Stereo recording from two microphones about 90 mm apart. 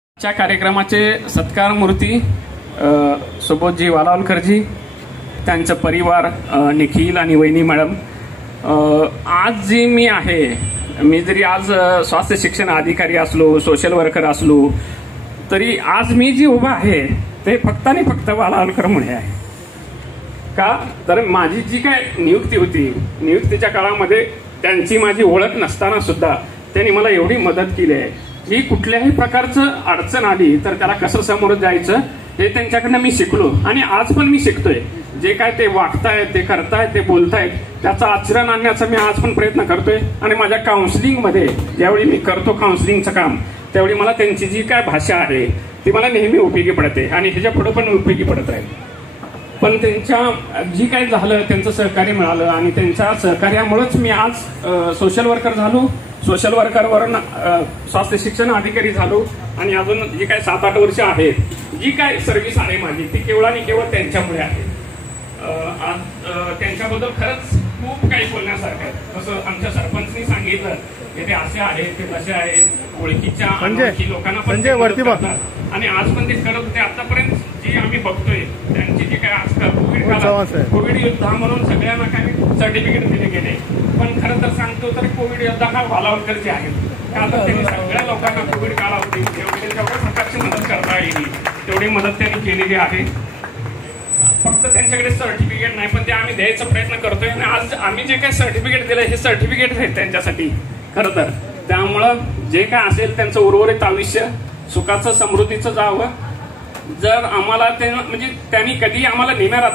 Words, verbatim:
आजच्या कार्यक्रमाचे सत्कार मूर्ती सुबोधजी वालावलकरजी, त्यांचा परिवार, निखिल आणि वहिनी मॅडम. आज जी मी आहे, मी जरी आज स्वास्थ्य शिक्षण अधिकारी असलो, सोशल वर्कर असलो, तरी आज मी जी उभा आहे ते फक्त आणि फक्त वालावलकरमुळे आहे. का तर माझी जी काय नियुक्ती होती, नियुक्तीच्या काळामध्ये त्यांची माझी ओळख नसताना सुद्धा त्यांनी मला एवढी मदत केली आहे की कुठल्याही प्रकारचं अडचण आली तर त्याला कसं समोर जायचं हे त्यांच्याकडनं मी शिकलो. आणि आज पण मी शिकतोय. जे काय ते वागतायत, ते करतायत, ते बोलतायत, त्याचा आचरण आणण्याचा मी आज पण प्रयत्न करतोय. आणि माझ्या काउन्सिलिंगमध्ये ज्यावेळी मी करतो काउन्सिलिंगचं काम, त्यावेळी मला त्यांची जी काय भाषा आहे ती मला नेहमी उपयोगी पडते आणि ह्याच्या पुढे पण उपयोगी पडत राहील. पण त्यांच्या जी काय झालं, त्यांचं सहकार्य मिळालं आणि त्यांच्या सहकार्यामुळेच मी आज सोशल वर्कर झालो, सोशल वर्करवरून स्वास्थ्य शिक्षण अधिकारी झालो. आणि अजून जी काय सात आठ वर्ष आहेत, जी काय सर्व्हिस आहे माझी, ती केवळ आणि केवळ त्यांच्यामुळे आहे. आज त्यांच्याबद्दल खरंच खूप काही बोलण्यासारखं आहे. तसं आमच्या सरपंचनी सांगितलं की ते असे आहेत, ते तसे आहेत, ओळखीच्या अनोळखी लोकांना पण आणि आज पण ते करत होते. आतापर्यंत जी आम्ही बघतोय त्यांची जी काय आजकाल कोविड काळात कोविड योद्धा म्हणून सगळ्यांना काय सर्टिफिकेट दिले गेले. पण खरं तर सांगतो तर कोविड योद्धा हा वालावलकरचे आहेत. का तर त्यांनी सगळ्या लोकांना कोविड काळामध्ये जेवढी जेवढ्या प्रकारची मदत करता येईल तेवढी मदत त्यांनी केलेली आहे. फक्त त्यांच्याकडे सर्टिफिकेट नाही, पण ते आम्ही द्यायचा प्रयत्न करतोय. आणि आज आम्ही जे काही सर्टिफिकेट दिलं हे सर्टिफिकेट आहेत त्यांच्यासाठी खरं तर. त्यामुळं जे काय असेल त्यांचं उर्वरित आयुष्य सुखाचं समृद्धीचं जावं. जर आम्हाला ते म्हणजे त्यांनी कधी आम्हाला नेणार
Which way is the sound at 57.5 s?
20° right (ahead or behind).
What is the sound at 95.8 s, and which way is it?
Speech, centre (ahead or behind).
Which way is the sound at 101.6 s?
15° right (ahead or behind).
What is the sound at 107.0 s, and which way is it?
Speech, 5° right (ahead or behind).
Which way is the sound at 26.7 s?
25° right (ahead or behind).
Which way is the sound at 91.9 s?
5° right (ahead or behind).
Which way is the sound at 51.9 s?
40° right (ahead or behind).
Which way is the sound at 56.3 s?
35° right (ahead or behind).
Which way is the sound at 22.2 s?
25° right (ahead or behind).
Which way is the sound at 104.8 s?
Centre (ahead or behind).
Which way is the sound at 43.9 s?
20° right (ahead or behind).